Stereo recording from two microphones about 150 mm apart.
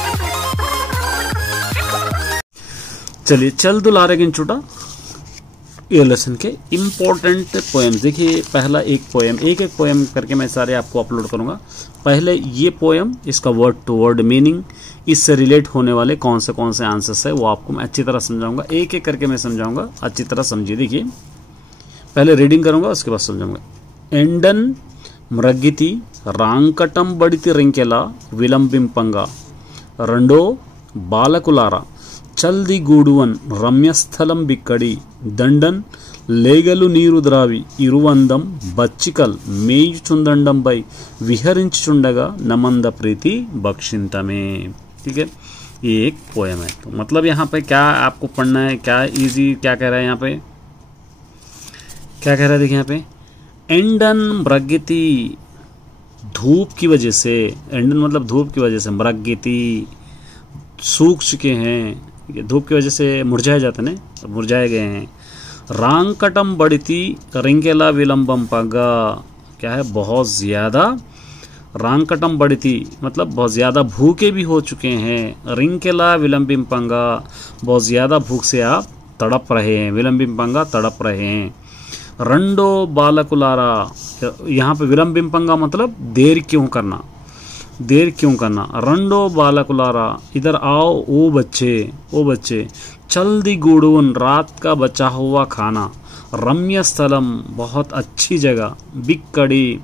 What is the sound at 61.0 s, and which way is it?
Speech, 15° left (ahead or behind).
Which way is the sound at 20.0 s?
15° left (ahead or behind).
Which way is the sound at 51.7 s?
10° left (ahead or behind).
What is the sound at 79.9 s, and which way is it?
Speech, 15° left (ahead or behind).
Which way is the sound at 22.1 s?
10° left (ahead or behind).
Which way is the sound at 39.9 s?
25° left (ahead or behind).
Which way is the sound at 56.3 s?
15° left (ahead or behind).